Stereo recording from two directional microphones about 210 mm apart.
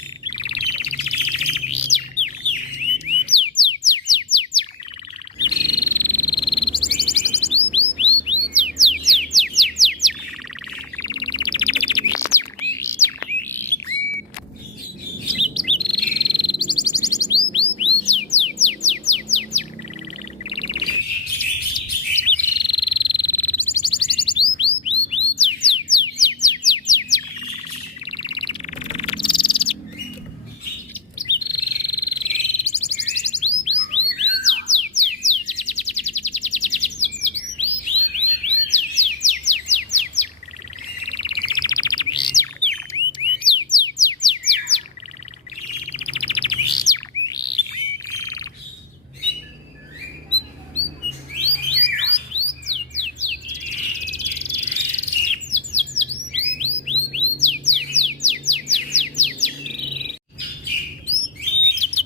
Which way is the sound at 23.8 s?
25° left (ahead or behind).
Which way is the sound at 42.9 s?
25° left (ahead or behind).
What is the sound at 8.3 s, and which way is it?
Music, 5° right (ahead or behind).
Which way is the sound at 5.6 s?
15° left (ahead or behind).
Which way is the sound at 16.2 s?
25° left (ahead or behind).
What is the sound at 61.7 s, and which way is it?
Bird, 35° left (ahead or behind).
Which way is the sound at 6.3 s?
25° left (ahead or behind).